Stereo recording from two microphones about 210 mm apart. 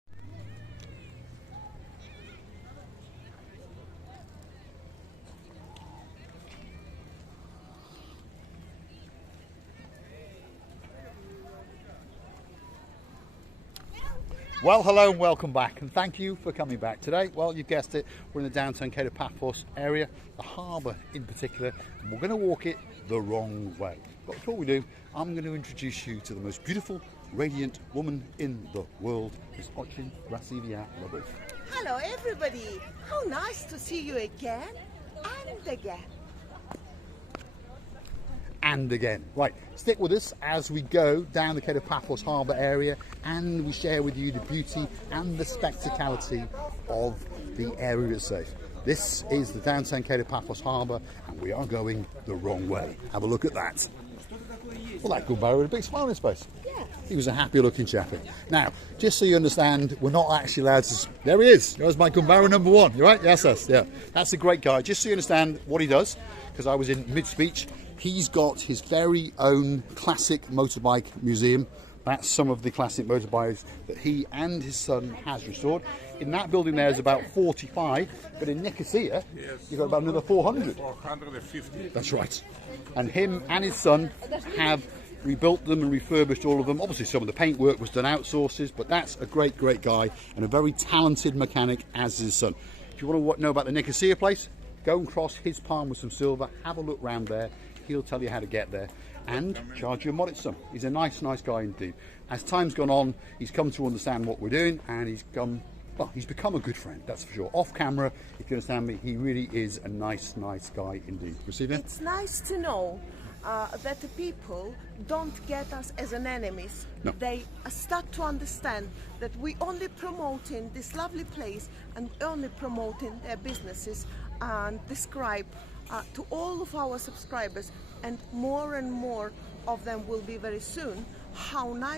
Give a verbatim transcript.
Well, hello and welcome back, and thank you for coming back today. Well, you guessed it, we're in the downtown Cape Paphos area, the harbour in particular, and we're going to walk it the wrong way. But before we do, I'm going to introduce you to the most beautiful, radiant woman in the world, Miss Ochin Rasivia Lobov. Hello everybody, how nice to see you again and again. And again. Right, stick with us as we go down the Cape Paphos harbour area and we share with you the beauty and the spectacality of the area itself. This is the downtown Cape Paphos harbour and we are going the wrong way. Have a look at that. Well, that good barrow with a big smile on his face. Yeah. He was a happy looking chappie. Now, just so you understand, we're not actually allowed to... There he is. There's my Gumbaro number one. You right? Yes, yes, yeah. That's a great guy. Just so you understand what he does, because I was in mid-speech, he's got his very own classic motorbike museum. That's some of the classic motorbikes that he and his son has restored. In that building there is about forty-five, but in Nicosia, yes, you've got about another four hundred. four hundred fifty. That's right. And him and his son have rebuilt them and refurbished all of them. Obviously some of the paintwork was done outsources, but that's a great, great guy and a very talented mechanic as his son. If you want to know about the Nicosia place, go and cross his palm with some silver, have a look round there. He'll tell you how to get there and charge you a modest sum. He's a nice, nice guy indeed. As time's gone on, he's come to understand what we're doing and he's come, well, he's become a good friend, that's for sure. Off camera, if you understand me, he really is a nice, nice guy indeed. Receive it? It's nice to know uh, that the people don't get us as an enemies. No. They start to understand that we only promoting this lovely place and only promoting their businesses and describe Uh, to all of our subscribers, and more and more of them will be very soon, how nice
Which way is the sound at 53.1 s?
15° right (ahead or behind).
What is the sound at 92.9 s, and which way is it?
Speech, 10° left (ahead or behind).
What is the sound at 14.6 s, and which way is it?
Speech, centre (ahead or behind).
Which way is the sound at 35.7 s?
Centre (ahead or behind).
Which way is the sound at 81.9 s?
60° right (ahead or behind).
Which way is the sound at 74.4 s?
Centre (ahead or behind).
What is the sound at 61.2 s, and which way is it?
Speech, 35° right (ahead or behind).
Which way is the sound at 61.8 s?
50° right (ahead or behind).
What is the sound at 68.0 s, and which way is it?
Speech, 25° right (ahead or behind).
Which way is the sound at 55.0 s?
20° right (ahead or behind).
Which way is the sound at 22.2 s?
5° left (ahead or behind).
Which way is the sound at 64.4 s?
5° left (ahead or behind).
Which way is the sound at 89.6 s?
40° right (ahead or behind).